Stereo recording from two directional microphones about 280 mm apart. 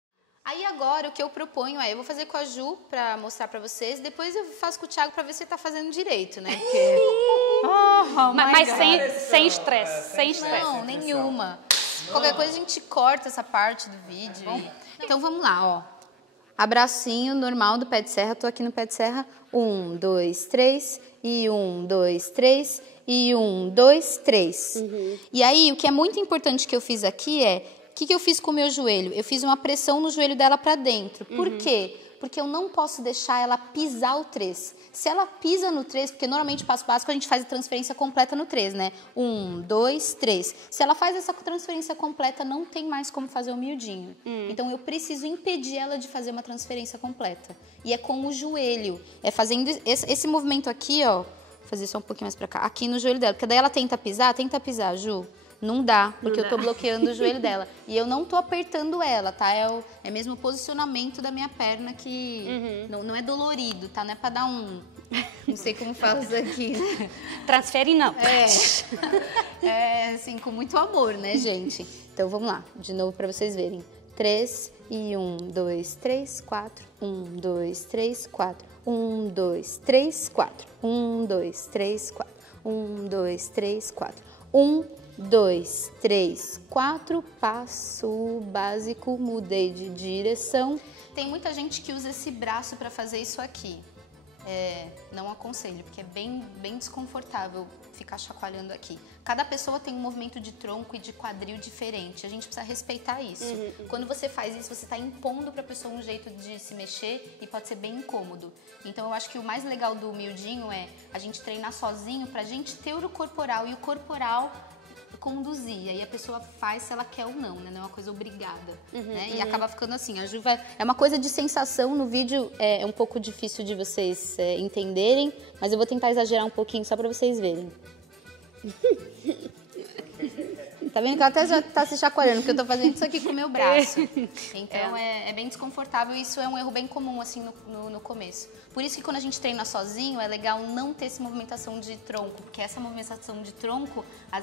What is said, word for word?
Aí agora o que eu proponho é, eu vou fazer com a Ju pra mostrar pra vocês, depois eu faço com o Thiago pra ver se ele tá fazendo direito, né? Porque... oh, mas mas sem, sem estresse, sem estresse. Não, nenhuma. Qualquer coisa a gente corta essa parte do vídeo. E... Então vamos lá, ó. Abracinho normal do pé de serra, tô aqui no pé de serra. Um, dois, três, e um, dois, três, e um, dois, três. Uhum. E aí, o que é muito importante que eu fiz aqui é... O que, que eu fiz com o meu joelho? Eu fiz uma pressão no joelho dela para dentro. Por uhum. quê? Porque eu não posso deixar ela pisar o três. Se ela pisa no três, porque normalmente passo básico a gente faz a transferência completa no três, né? Um, dois, três. Se ela faz essa transferência completa, não tem mais como fazer o miudinho. Uhum. Então eu preciso impedir ela de fazer uma transferência completa. E é com o joelho. É fazendo esse, esse movimento aqui, ó. Vou fazer só um pouquinho mais para cá. Aqui no joelho dela. Porque daí ela tenta pisar, tenta pisar, Ju. Não dá, porque não eu tô dá. bloqueando o joelho dela. E eu não tô apertando ela, tá? É, o, é mesmo o posicionamento da minha perna que uhum. não, não é dolorido, tá? Não é pra dar um... Não sei como fala isso aqui. Transfere não. É, é, assim, com muito amor, né, gente? Então, vamos lá. De novo pra vocês verem. Três e um, dois, três, quatro. Um, dois, três, quatro. Um, dois, três, quatro. Um, dois, três, quatro. Um, dois, três, quatro. Um, dois, três, quatro, passo básico, mudei de direção. Tem muita gente que usa esse braço para fazer isso aqui. É, não aconselho, porque é bem, bem desconfortável ficar chacoalhando aqui. Cada pessoa tem um movimento de tronco e de quadril diferente. A gente precisa respeitar isso. Uhum, uhum. Quando você faz isso, você está impondo para a pessoa um jeito de se mexer e pode ser bem incômodo. Então, eu acho que o mais legal do miudinho é a gente treinar sozinho para a gente ter o corporal e o corporal conduzir, aí a pessoa faz se ela quer ou não, né? Não é uma coisa obrigada, uhum, né? Uhum. E acaba ficando assim, a Ju vai... É uma coisa de sensação, no vídeo é um pouco difícil de vocês é, entenderem, mas eu vou tentar exagerar um pouquinho só pra vocês verem. Tá vendo que ela até já tá se chacoalhando, porque eu tô fazendo isso aqui com o meu braço. Então é, é bem desconfortável e isso é um erro bem comum, assim, no, no, no começo. Por isso que quando a gente treina sozinho, é legal não ter essa movimentação de tronco, porque essa movimentação de tronco, às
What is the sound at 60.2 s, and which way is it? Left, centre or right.
A woman's voice, left.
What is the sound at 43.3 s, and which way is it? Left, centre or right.
A woman's voice, centre.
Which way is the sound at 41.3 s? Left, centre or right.
Centre.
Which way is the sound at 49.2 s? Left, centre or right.
Centre.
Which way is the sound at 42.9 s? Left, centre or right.
Centre.